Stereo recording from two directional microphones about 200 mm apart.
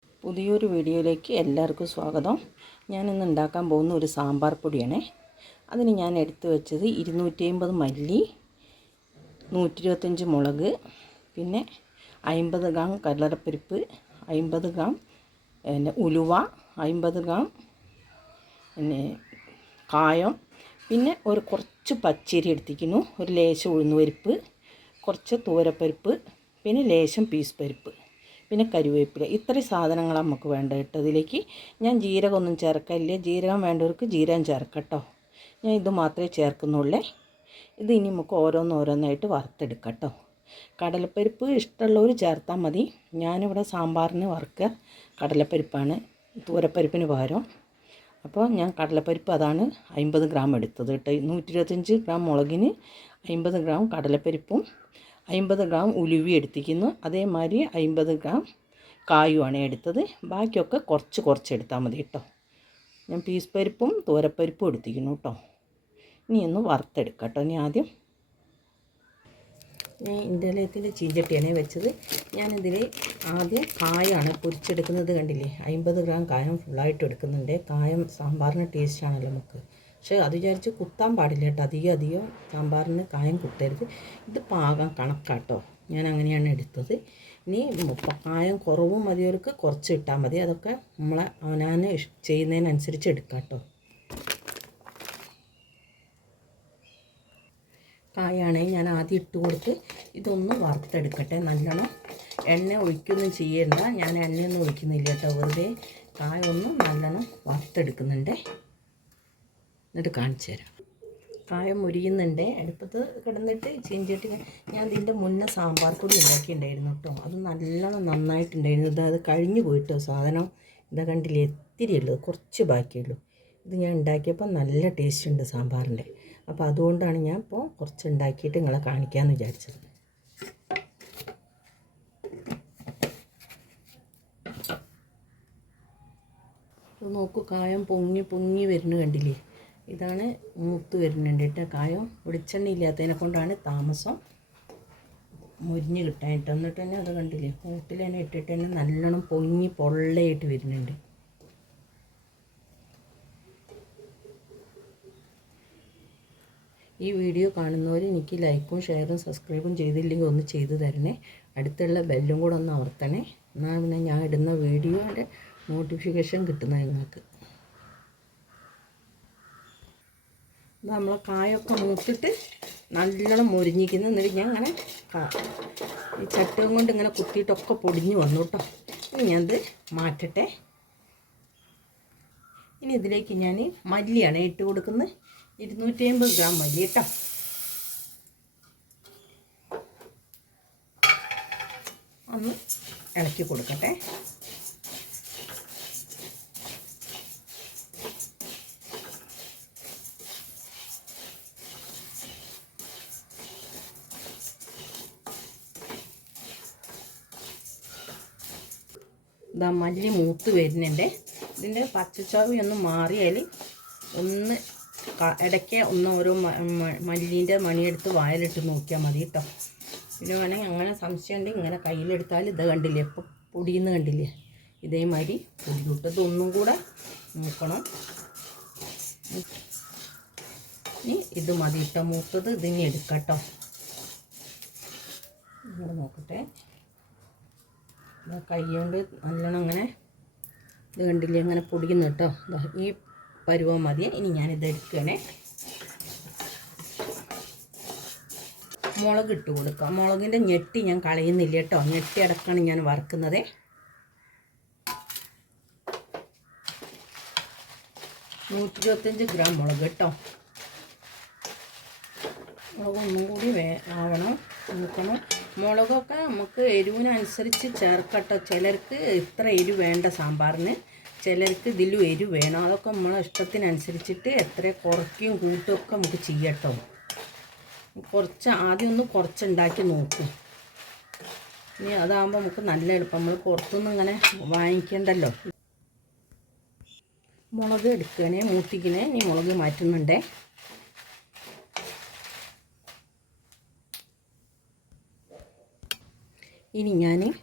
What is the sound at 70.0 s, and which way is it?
Speech, 45° left (ahead or behind).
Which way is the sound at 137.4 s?
50° left (ahead or behind).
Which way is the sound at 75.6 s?
30° left (ahead or behind).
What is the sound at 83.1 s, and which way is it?
Speech, 40° left (ahead or behind).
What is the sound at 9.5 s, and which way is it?
Speech, centre (ahead or behind).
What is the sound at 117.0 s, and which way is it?
Speech, 55° left (ahead or behind).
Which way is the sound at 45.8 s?
Centre (ahead or behind).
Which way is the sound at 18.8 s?
Centre (ahead or behind).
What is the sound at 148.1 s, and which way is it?
Speech, 55° left (ahead or behind).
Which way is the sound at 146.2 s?
55° left (ahead or behind).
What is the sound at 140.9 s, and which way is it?
Speech, 50° left (ahead or behind).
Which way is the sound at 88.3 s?
40° left (ahead or behind).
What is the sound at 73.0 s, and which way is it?
Speech, 35° left (ahead or behind).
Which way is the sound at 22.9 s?
Centre (ahead or behind).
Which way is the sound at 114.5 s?
45° left (ahead or behind).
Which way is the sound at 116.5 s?
55° left (ahead or behind).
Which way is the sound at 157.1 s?
50° left (ahead or behind).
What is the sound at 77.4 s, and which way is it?
Speech, 35° left (ahead or behind).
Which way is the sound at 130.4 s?
55° left (ahead or behind).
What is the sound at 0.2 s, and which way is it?
Speech, centre (ahead or behind).